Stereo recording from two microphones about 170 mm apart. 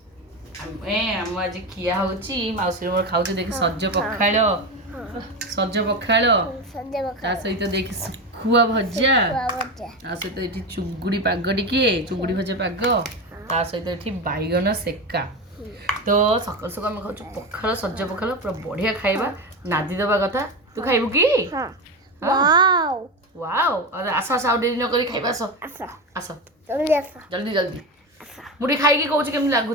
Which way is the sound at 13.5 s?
40° right (ahead or behind).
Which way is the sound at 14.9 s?
65° right (ahead or behind).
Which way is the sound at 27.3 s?
30° right (ahead or behind).